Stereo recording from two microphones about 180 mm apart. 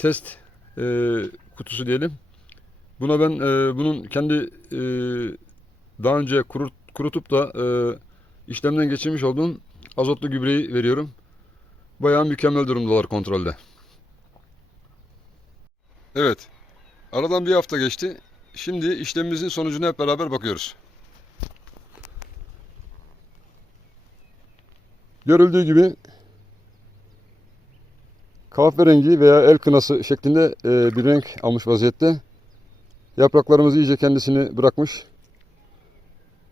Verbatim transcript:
test e, kutusu diyelim. Buna ben e, bunun kendi e, daha önce kurut, kurutup da e, işlemden geçirmiş olduğum azotlu gübreyi veriyorum. Bayağı mükemmel durumdalar kontrolde. Evet. Aradan bir hafta geçti. Şimdi işlemimizin sonucuna hep beraber bakıyoruz. Görüldüğü gibi kahverengi veya el kınası şeklinde e, bir renk almış vaziyette. Yapraklarımız iyice kendisini bırakmış.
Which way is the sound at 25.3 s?
15° right (ahead or behind).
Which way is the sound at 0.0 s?
10° left (ahead or behind).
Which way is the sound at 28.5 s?
20° right (ahead or behind).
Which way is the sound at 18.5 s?
Centre (ahead or behind).